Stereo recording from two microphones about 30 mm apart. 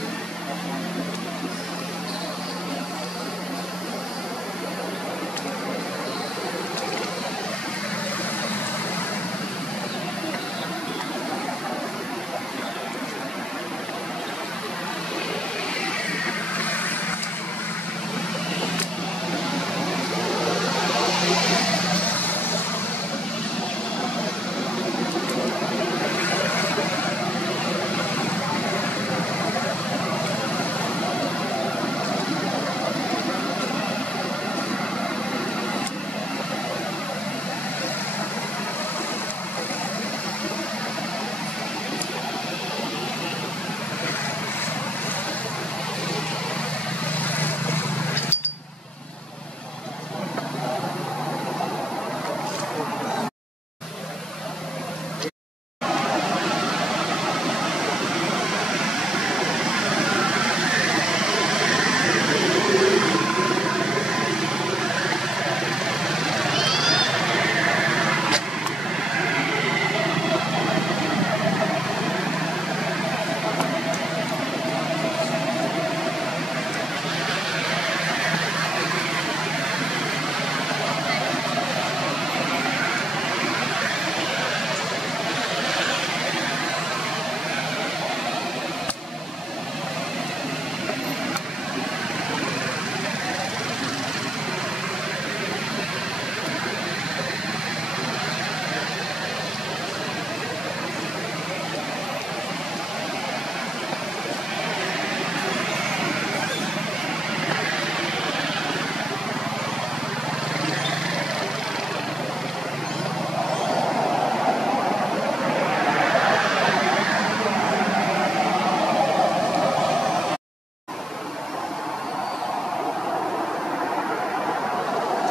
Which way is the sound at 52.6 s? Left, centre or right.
Centre.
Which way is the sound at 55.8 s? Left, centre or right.
Centre.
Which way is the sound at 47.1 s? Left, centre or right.
Left.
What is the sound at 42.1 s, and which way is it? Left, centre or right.
Vehicle, left.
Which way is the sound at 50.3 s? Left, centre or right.
Centre.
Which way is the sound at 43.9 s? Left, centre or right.
Left.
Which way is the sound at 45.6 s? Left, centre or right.
Left.